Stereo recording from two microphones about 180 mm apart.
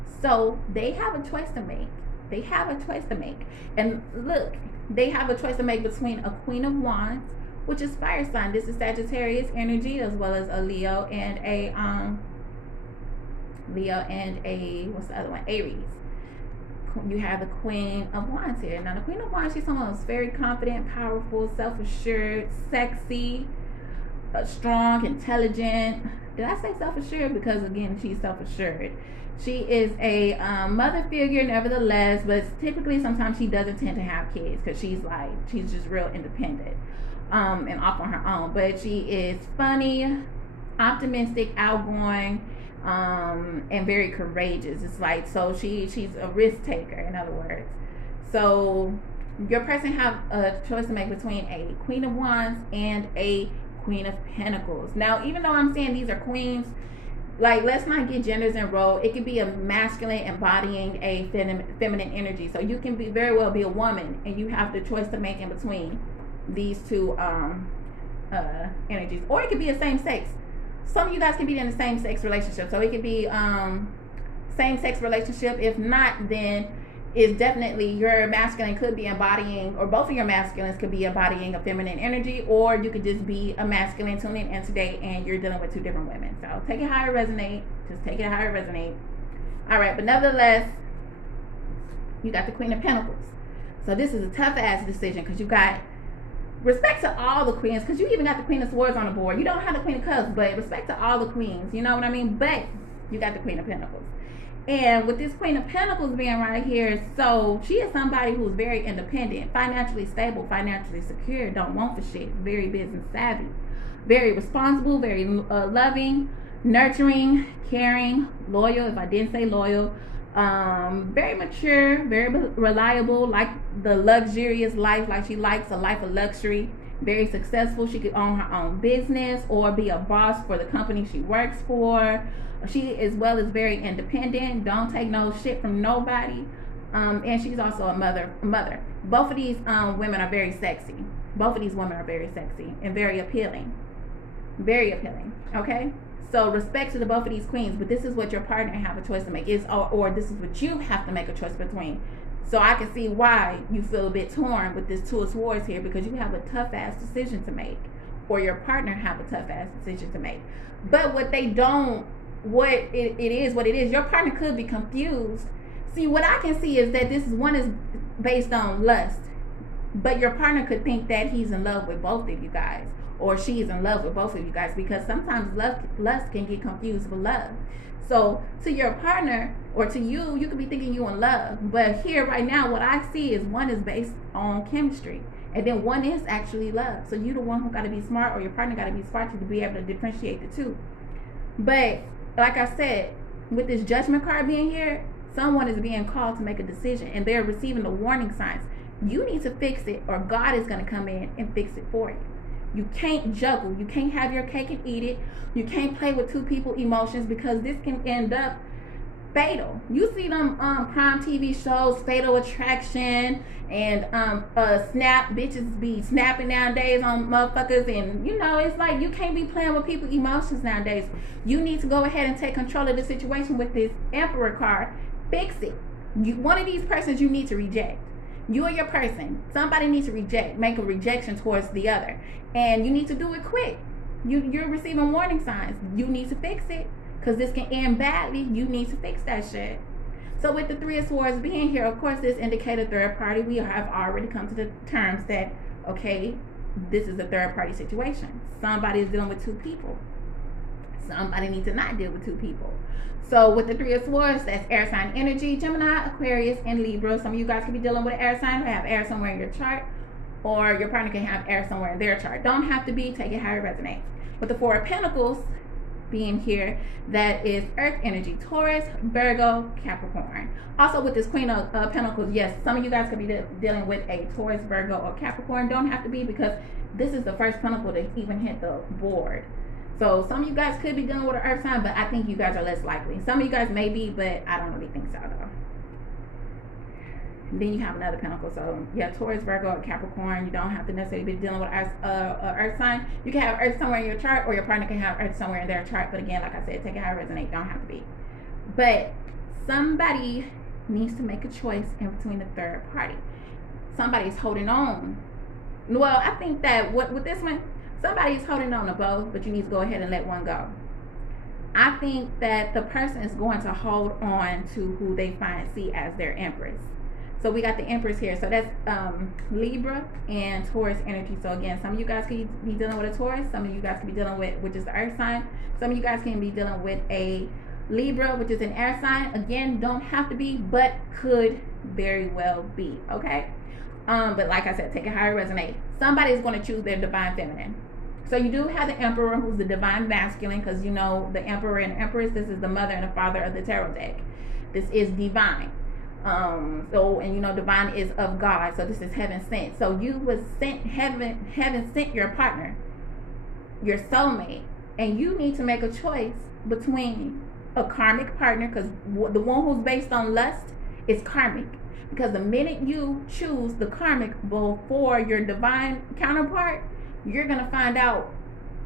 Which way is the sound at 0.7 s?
45° left (ahead or behind).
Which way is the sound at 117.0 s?
55° left (ahead or behind).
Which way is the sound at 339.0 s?
45° left (ahead or behind).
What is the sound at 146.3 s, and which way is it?
A woman's voice, 45° left (ahead or behind).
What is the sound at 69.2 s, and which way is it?
A woman's voice, 45° left (ahead or behind).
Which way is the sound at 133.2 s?
55° left (ahead or behind).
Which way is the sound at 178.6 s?
50° left (ahead or behind).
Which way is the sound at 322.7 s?
55° left (ahead or behind).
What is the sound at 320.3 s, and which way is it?
A woman's voice, 55° left (ahead or behind).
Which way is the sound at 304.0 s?
45° left (ahead or behind).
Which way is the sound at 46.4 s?
50° left (ahead or behind).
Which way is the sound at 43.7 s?
60° left (ahead or behind).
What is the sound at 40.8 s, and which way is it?
A woman's voice, 55° left (ahead or behind).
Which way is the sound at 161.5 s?
40° left (ahead or behind).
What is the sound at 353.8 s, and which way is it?
A woman's voice, 45° left (ahead or behind).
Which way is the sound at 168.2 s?
45° left (ahead or behind).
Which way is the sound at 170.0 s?
45° left (ahead or behind).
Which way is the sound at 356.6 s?
50° left (ahead or behind).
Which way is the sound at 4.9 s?
45° left (ahead or behind).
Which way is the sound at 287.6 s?
50° left (ahead or behind).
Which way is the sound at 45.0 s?
50° left (ahead or behind).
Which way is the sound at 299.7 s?
55° left (ahead or behind).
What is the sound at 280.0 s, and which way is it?
Speech, 50° left (ahead or behind).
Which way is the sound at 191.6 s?
55° left (ahead or behind).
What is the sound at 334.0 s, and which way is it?
A woman's voice, 55° left (ahead or behind).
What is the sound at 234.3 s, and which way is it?
A woman's voice, 45° left (ahead or behind).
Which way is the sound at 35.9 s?
55° left (ahead or behind).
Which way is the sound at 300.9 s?
55° left (ahead or behind).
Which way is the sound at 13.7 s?
45° left (ahead or behind).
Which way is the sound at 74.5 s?
45° left (ahead or behind).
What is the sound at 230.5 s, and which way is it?
A woman's voice, 45° left (ahead or behind).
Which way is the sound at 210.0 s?
50° left (ahead or behind).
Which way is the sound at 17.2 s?
50° left (ahead or behind).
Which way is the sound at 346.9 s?
45° left (ahead or behind).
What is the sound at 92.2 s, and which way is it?
A woman's voice, 45° left (ahead or behind).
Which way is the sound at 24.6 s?
50° left (ahead or behind).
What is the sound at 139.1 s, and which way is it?
A woman's voice, 45° left (ahead or behind).